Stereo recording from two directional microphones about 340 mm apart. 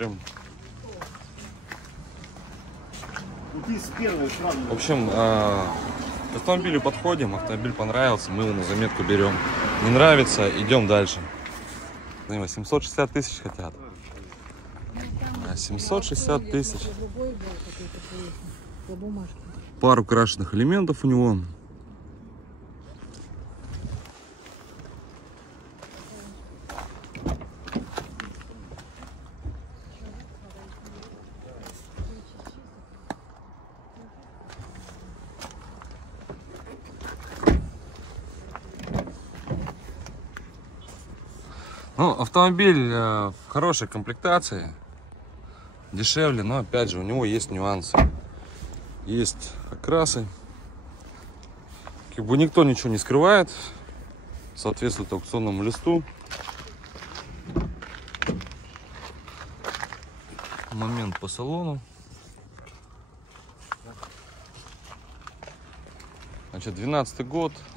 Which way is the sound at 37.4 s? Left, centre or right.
Right.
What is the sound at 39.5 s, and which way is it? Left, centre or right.
Vehicle, right.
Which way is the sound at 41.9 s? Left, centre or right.
Centre.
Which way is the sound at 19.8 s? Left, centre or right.
Centre.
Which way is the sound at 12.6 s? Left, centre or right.
Centre.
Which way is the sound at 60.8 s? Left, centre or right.
Centre.